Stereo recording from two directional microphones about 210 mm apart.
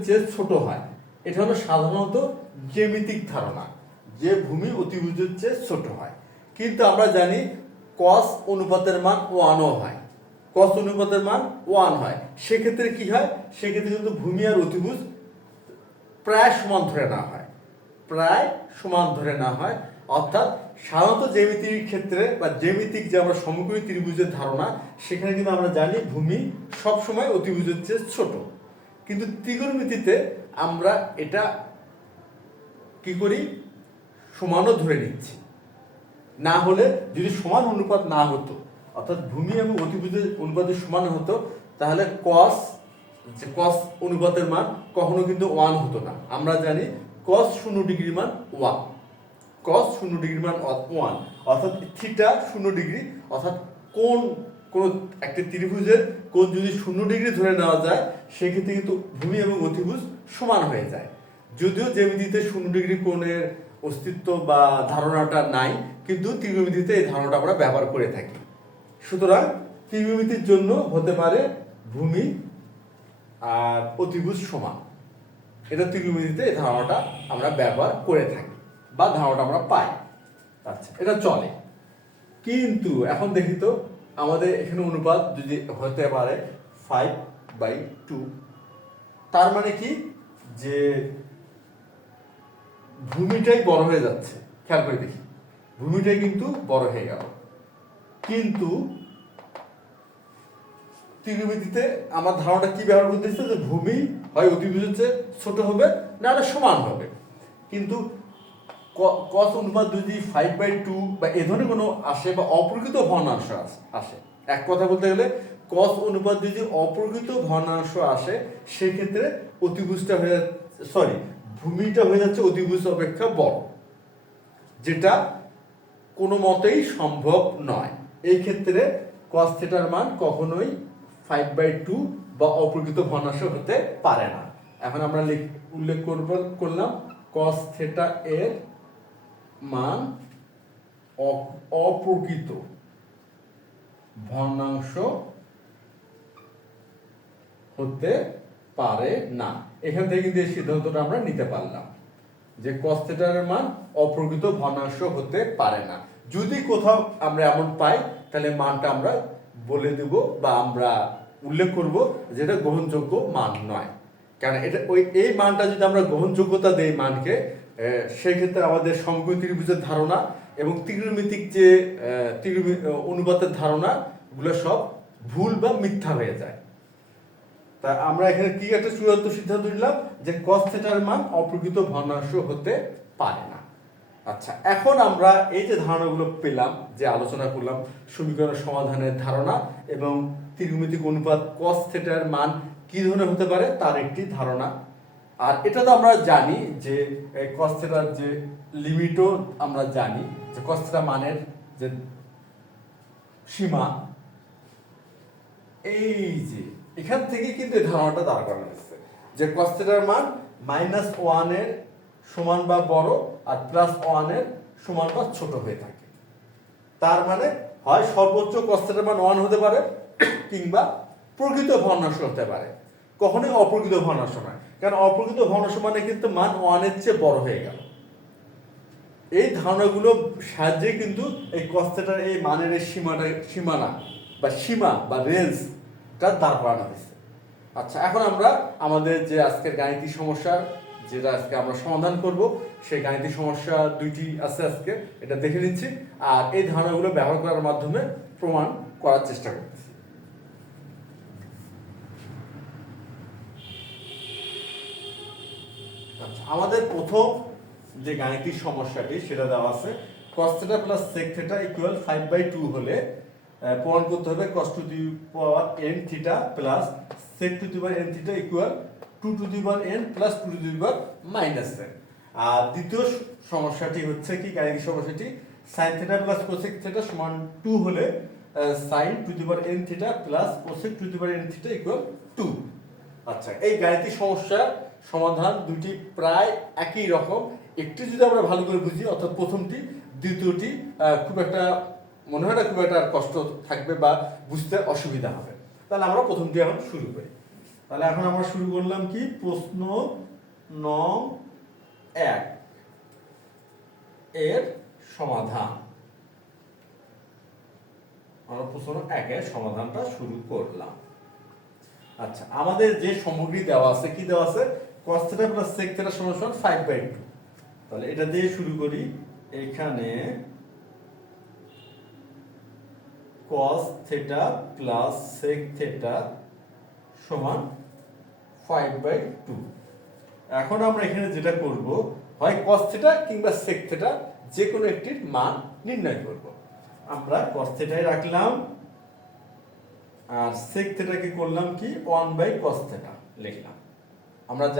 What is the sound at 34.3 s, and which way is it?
A man's voice, 5° left (ahead or behind).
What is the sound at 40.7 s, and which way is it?
A man's voice, 10° left (ahead or behind).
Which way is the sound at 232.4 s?
20° left (ahead or behind).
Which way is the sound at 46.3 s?
5° left (ahead or behind).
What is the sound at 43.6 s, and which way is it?
A man's voice, 5° left (ahead or behind).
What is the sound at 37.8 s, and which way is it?
A man's voice, 15° left (ahead or behind).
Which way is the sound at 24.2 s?
5° left (ahead or behind).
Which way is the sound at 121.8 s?
Centre (ahead or behind).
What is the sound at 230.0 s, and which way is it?
Speech, 10° left (ahead or behind).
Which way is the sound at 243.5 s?
10° left (ahead or behind).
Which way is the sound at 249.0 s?
10° left (ahead or behind).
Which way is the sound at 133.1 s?
10° left (ahead or behind).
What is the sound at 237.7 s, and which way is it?
Speech, 15° left (ahead or behind).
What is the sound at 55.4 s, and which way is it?
Speech, 5° left (ahead or behind).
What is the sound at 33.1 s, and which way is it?
A man's voice, 5° left (ahead or behind).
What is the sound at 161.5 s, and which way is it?
A man's voice, 10° left (ahead or behind).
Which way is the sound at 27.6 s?
10° left (ahead or behind).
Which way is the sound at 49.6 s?
5° left (ahead or behind).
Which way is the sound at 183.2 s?
10° left (ahead or behind).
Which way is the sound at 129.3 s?
5° left (ahead or behind).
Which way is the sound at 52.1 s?
15° left (ahead or behind).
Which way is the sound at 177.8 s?
10° left (ahead or behind).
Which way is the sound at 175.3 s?
5° left (ahead or behind).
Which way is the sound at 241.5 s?
15° left (ahead or behind).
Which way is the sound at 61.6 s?
10° left (ahead or behind).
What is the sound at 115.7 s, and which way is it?
A man's voice, 10° left (ahead or behind).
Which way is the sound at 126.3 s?
10° left (ahead or behind).